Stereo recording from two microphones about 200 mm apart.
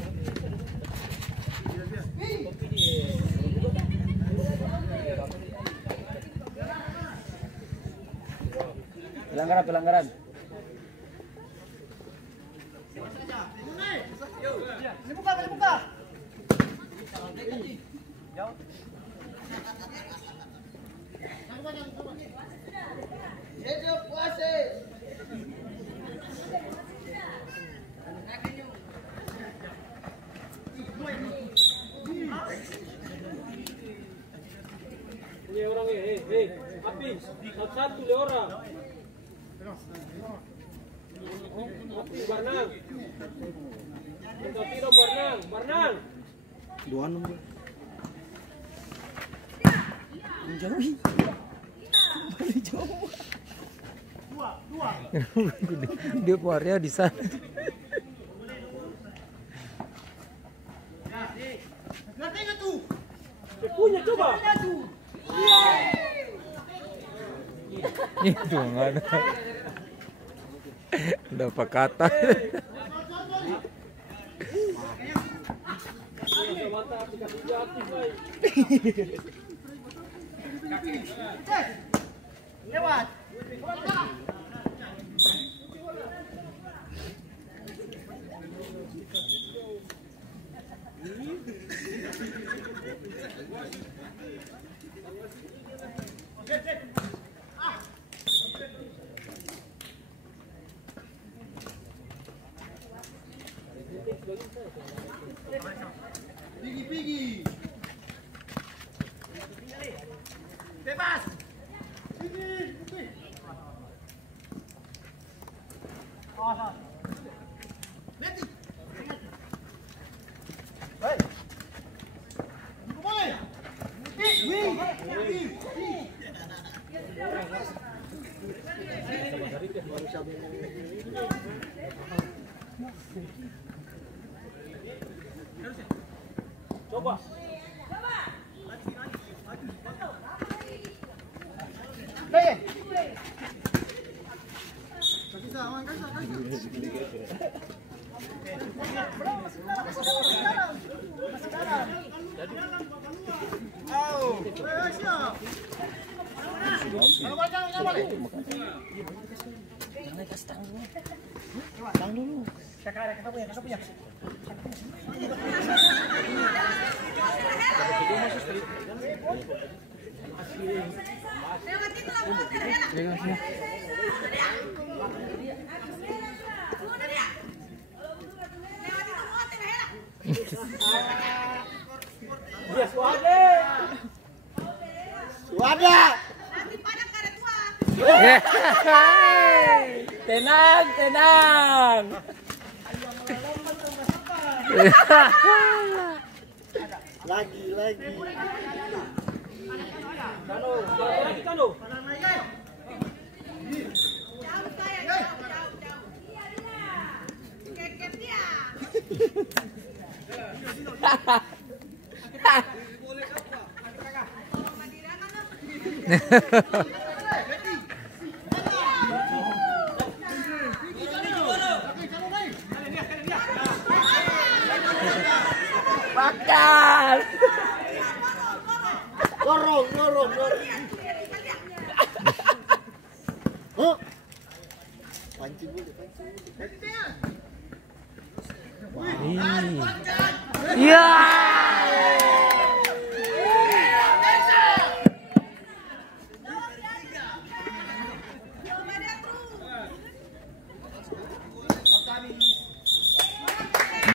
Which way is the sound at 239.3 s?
60° right (ahead or behind).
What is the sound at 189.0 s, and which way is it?
Speech, centre (ahead or behind).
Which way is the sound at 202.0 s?
15° right (ahead or behind).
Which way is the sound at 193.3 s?
Centre (ahead or behind).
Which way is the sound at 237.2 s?
10° left (ahead or behind).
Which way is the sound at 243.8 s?
45° right (ahead or behind).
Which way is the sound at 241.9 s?
50° right (ahead or behind).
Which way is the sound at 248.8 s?
40° right (ahead or behind).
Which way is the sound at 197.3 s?
40° right (ahead or behind).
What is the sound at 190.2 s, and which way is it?
A woman's voice, 20° right (ahead or behind).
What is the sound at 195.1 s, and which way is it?
A woman's voice, 10° right (ahead or behind).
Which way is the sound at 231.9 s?
30° right (ahead or behind).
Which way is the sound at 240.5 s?
5° right (ahead or behind).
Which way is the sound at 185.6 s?
35° right (ahead or behind).